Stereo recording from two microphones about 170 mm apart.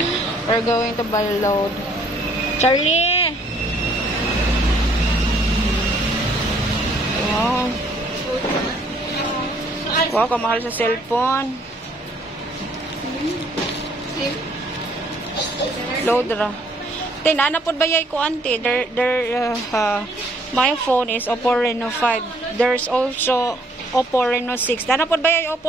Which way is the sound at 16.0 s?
10° left (ahead or behind).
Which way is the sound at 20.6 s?
5° left (ahead or behind).